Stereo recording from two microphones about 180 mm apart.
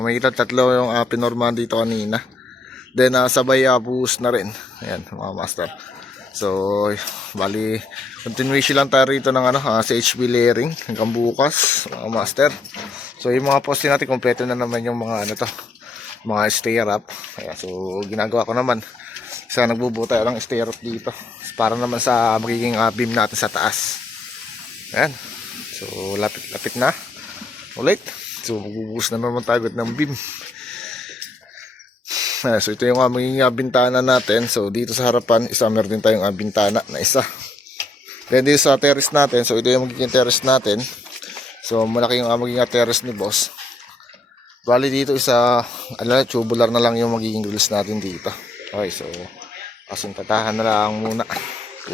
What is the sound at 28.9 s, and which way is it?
Speech, centre (ahead or behind).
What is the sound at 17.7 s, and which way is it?
Speech, 5° left (ahead or behind).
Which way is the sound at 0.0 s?
Centre (ahead or behind).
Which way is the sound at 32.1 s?
20° right (ahead or behind).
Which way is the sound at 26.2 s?
Centre (ahead or behind).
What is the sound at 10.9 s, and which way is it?
Speech, 25° left (ahead or behind).